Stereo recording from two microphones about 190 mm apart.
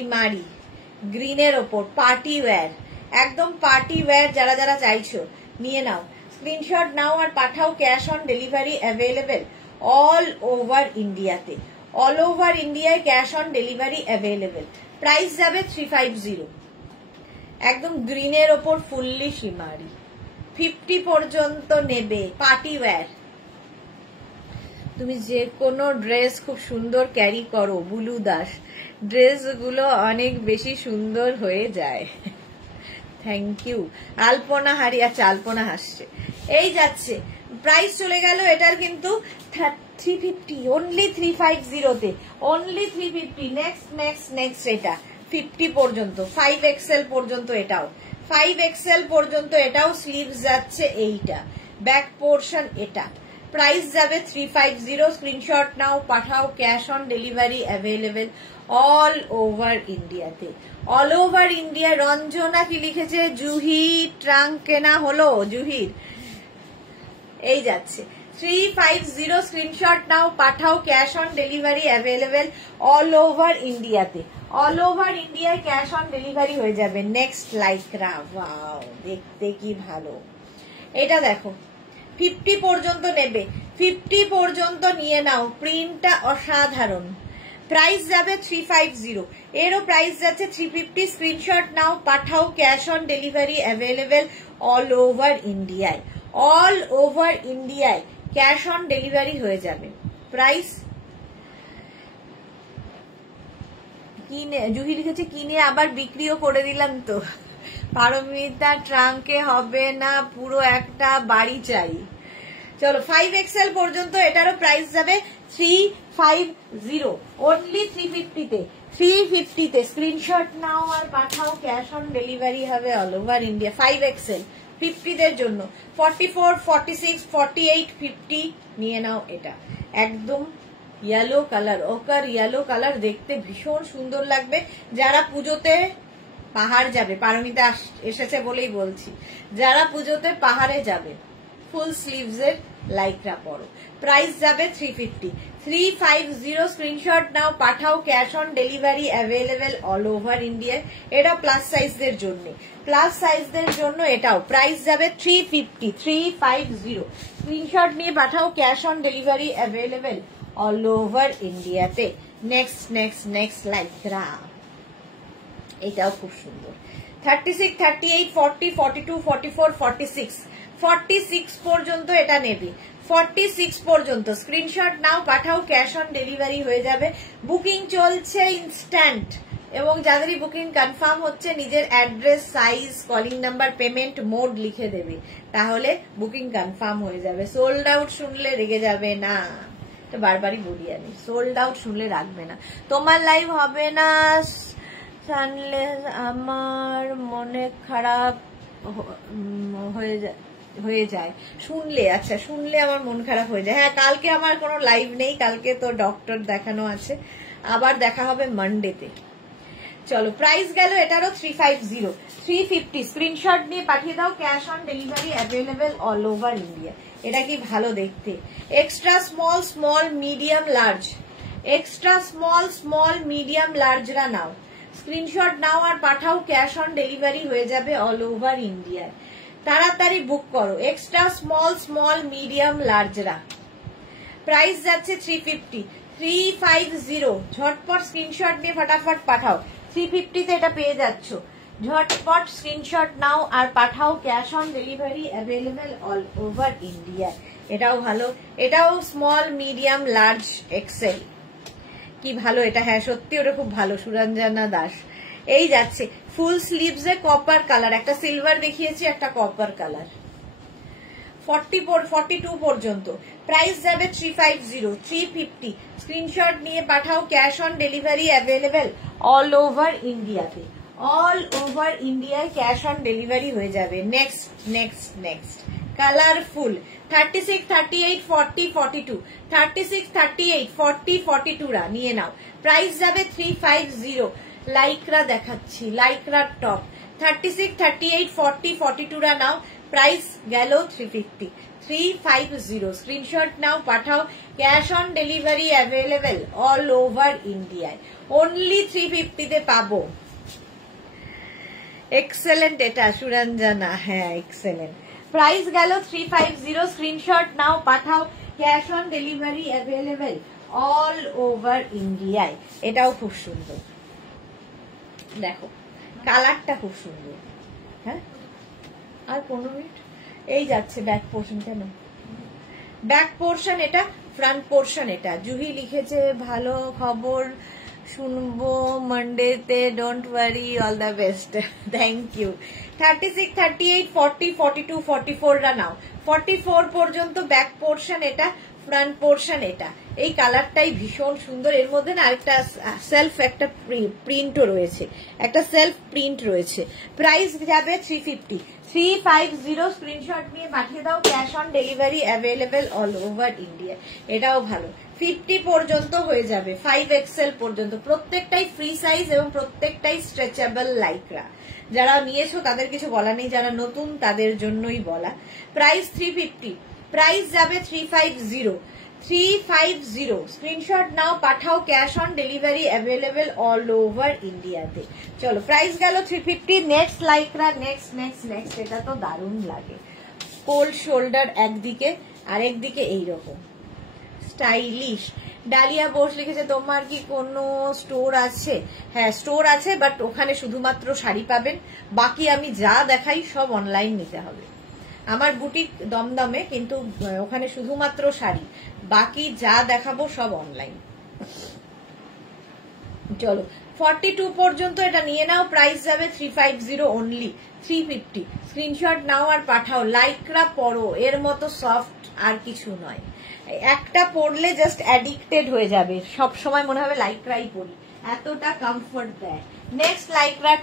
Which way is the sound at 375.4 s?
15° right (ahead or behind).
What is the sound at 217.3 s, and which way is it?
A woman's voice, 20° right (ahead or behind).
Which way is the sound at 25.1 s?
20° right (ahead or behind).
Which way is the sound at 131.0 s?
15° right (ahead or behind).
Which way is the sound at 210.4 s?
20° right (ahead or behind).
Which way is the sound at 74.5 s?
Centre (ahead or behind).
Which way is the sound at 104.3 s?
15° right (ahead or behind).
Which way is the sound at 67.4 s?
15° right (ahead or behind).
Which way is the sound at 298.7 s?
20° right (ahead or behind).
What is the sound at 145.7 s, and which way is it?
Speech, 15° right (ahead or behind).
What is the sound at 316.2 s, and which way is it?
A woman's voice, 15° right (ahead or behind).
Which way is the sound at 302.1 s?
20° right (ahead or behind).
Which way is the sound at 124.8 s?
15° right (ahead or behind).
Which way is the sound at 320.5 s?
20° right (ahead or behind).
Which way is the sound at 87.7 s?
15° right (ahead or behind).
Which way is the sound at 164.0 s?
20° right (ahead or behind).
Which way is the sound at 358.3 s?
20° right (ahead or behind).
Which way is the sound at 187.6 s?
15° right (ahead or behind).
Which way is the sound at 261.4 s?
15° right (ahead or behind).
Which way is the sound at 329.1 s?
15° right (ahead or behind).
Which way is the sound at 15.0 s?
15° right (ahead or behind).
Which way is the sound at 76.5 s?
15° right (ahead or behind).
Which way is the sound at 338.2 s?
20° right (ahead or behind).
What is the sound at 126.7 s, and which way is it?
A woman's voice, 20° right (ahead or behind).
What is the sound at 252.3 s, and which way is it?
A woman's voice, 15° right (ahead or behind).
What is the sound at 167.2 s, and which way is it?
A woman's voice, 20° right (ahead or behind).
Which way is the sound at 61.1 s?
15° right (ahead or behind).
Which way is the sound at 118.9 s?
15° right (ahead or behind).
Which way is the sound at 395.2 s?
20° right (ahead or behind).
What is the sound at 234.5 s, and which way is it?
A woman's voice, 15° right (ahead or behind).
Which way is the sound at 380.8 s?
15° right (ahead or behind).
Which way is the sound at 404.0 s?
20° right (ahead or behind).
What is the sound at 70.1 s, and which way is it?
A woman's voice, 20° right (ahead or behind).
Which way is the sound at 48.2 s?
20° right (ahead or behind).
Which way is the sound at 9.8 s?
20° right (ahead or behind).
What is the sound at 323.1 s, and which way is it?
A woman's voice, 20° right (ahead or behind).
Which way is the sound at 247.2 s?
15° right (ahead or behind).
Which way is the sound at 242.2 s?
Centre (ahead or behind).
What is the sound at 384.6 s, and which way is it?
A woman's voice, 15° right (ahead or behind).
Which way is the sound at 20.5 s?
20° right (ahead or behind).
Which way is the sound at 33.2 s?
20° right (ahead or behind).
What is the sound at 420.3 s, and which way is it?
A woman's voice, 5° right (ahead or behind).